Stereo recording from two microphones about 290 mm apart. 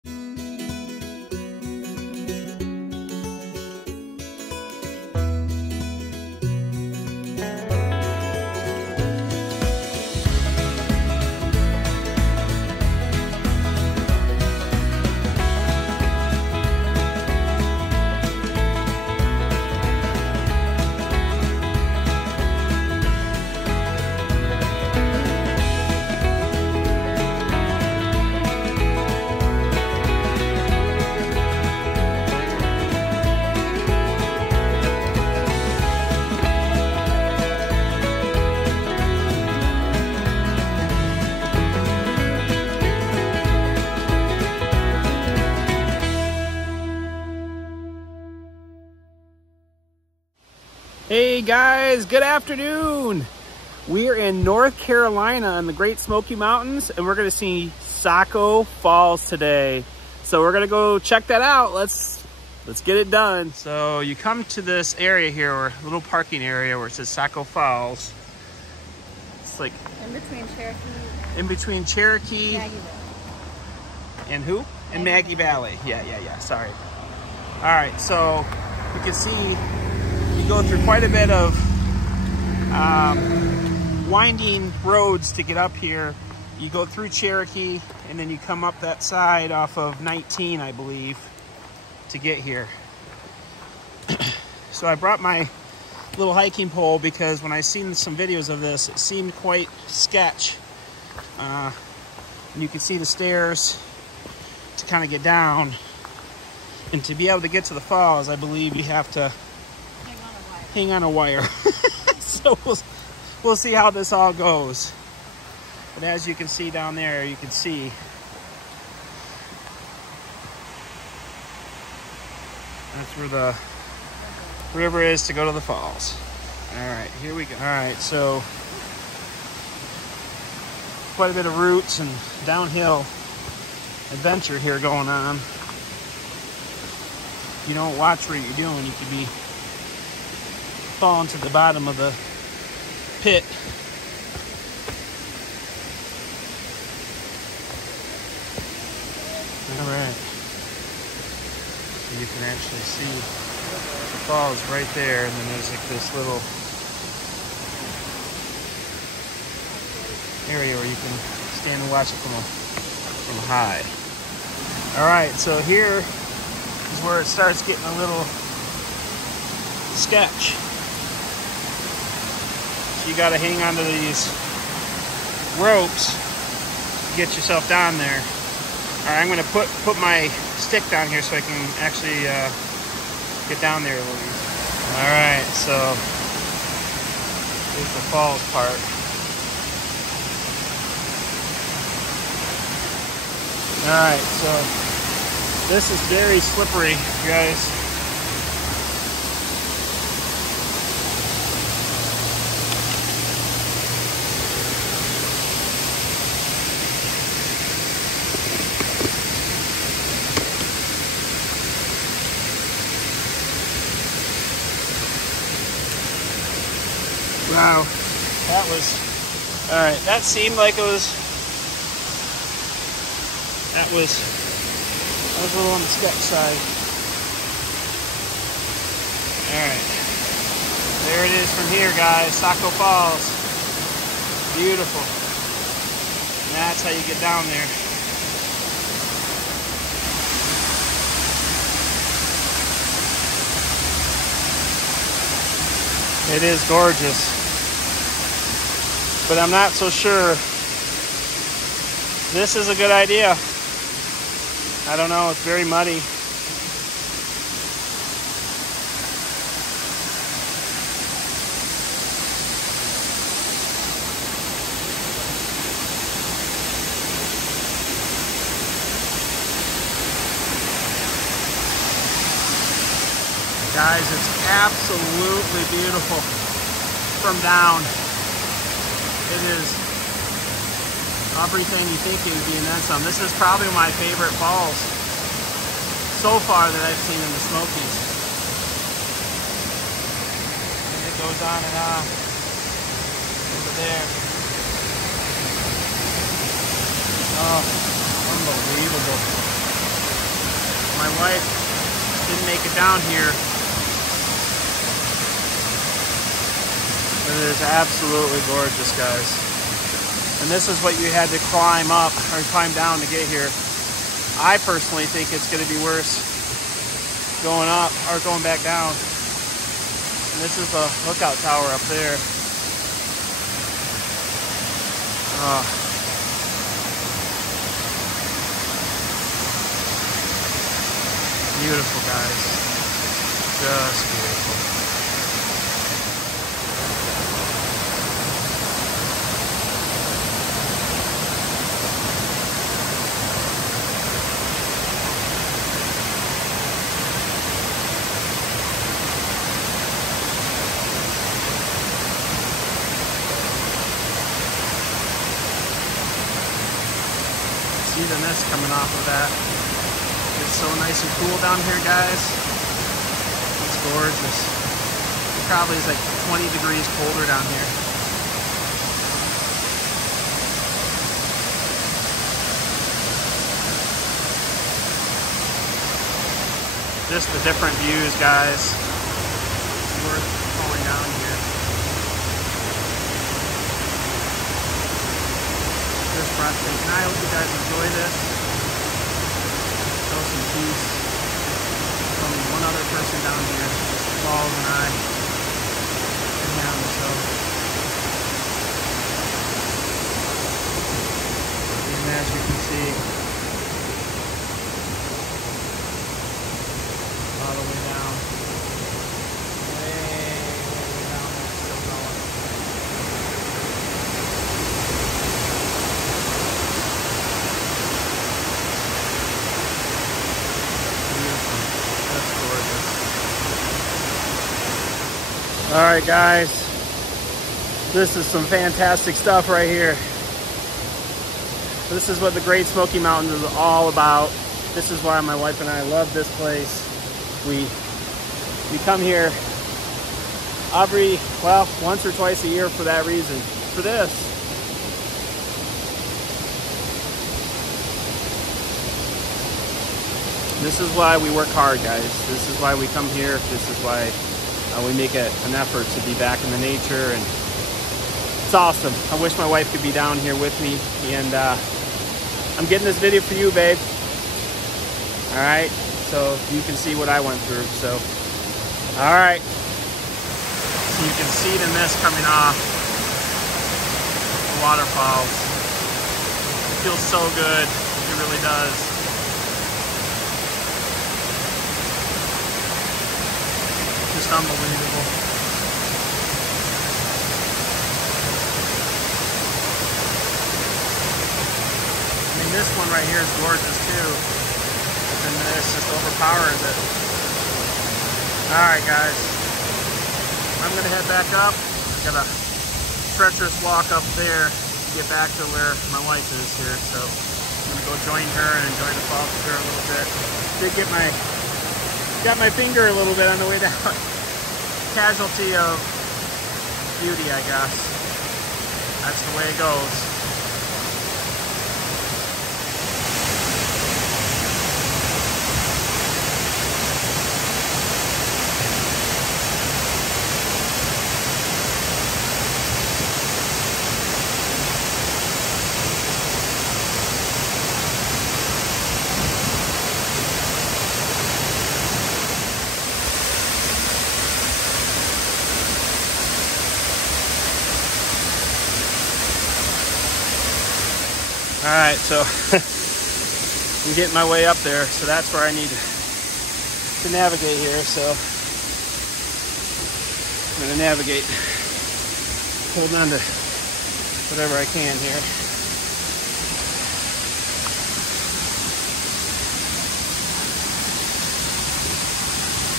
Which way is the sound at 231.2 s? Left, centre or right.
Centre.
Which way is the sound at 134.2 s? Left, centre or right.
Centre.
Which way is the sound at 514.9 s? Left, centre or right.
Centre.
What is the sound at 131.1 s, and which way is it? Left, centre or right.
Speech, centre.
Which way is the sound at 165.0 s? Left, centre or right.
Centre.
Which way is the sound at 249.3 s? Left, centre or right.
Centre.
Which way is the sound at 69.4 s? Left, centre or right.
Centre.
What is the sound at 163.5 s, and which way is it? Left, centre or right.
Speech, centre.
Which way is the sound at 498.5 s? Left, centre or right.
Centre.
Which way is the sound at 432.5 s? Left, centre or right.
Centre.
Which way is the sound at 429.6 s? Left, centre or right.
Centre.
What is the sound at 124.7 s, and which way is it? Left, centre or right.
Speech, centre.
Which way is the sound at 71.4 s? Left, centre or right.
Centre.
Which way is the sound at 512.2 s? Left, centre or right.
Centre.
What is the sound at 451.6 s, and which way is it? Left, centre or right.
Speech, centre.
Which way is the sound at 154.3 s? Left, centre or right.
Centre.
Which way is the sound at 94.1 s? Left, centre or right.
Centre.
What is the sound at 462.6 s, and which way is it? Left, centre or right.
Speech, centre.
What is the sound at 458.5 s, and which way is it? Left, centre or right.
Speech, centre.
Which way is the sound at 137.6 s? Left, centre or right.
Centre.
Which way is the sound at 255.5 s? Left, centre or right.
Centre.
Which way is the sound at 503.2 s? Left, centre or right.
Centre.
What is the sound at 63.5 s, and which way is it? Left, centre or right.
Speech, centre.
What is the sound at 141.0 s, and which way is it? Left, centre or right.
Speech, centre.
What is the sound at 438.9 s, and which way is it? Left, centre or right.
Speech, centre.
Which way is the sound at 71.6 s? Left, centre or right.
Centre.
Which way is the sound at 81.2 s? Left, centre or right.
Centre.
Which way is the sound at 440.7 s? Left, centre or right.
Centre.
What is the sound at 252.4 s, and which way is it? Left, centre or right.
Speech, centre.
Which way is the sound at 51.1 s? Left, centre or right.
Centre.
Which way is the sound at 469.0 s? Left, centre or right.
Centre.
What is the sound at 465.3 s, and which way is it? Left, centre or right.
Speech, centre.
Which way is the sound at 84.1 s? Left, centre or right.
Centre.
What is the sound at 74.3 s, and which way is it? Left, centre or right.
Speech, centre.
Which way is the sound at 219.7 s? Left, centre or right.
Centre.